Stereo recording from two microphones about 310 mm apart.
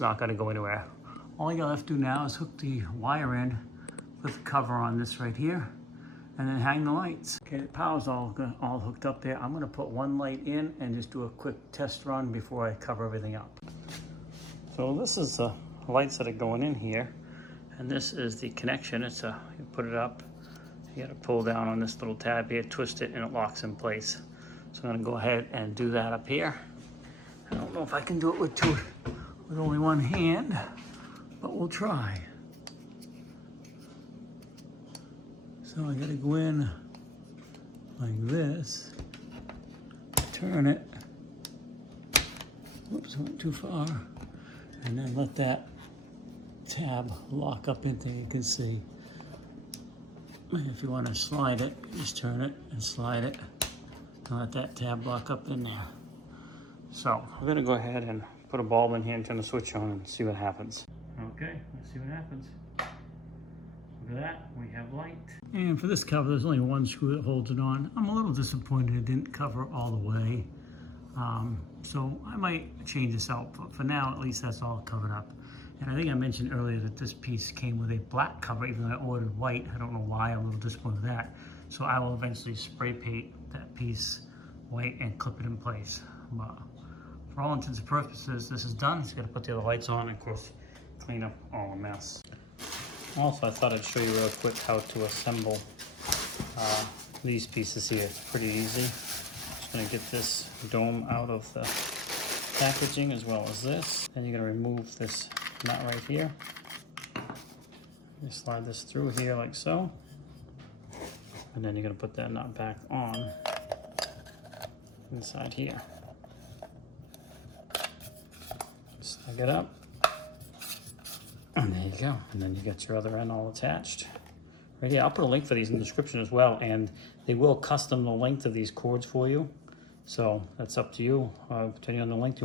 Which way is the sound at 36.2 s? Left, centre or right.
Centre.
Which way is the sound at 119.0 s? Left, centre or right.
Centre.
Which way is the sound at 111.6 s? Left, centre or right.
Centre.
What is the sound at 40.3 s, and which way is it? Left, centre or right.
Speech, centre.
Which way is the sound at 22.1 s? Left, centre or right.
Centre.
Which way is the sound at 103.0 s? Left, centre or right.
Centre.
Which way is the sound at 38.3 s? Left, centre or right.
Centre.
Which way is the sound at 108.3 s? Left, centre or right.
Centre.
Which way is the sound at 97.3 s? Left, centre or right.
Centre.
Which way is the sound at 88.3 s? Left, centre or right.
Centre.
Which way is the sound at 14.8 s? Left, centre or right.
Centre.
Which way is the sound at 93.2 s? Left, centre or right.
Centre.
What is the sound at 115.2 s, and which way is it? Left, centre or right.
Speech, centre.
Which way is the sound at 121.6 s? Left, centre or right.
Centre.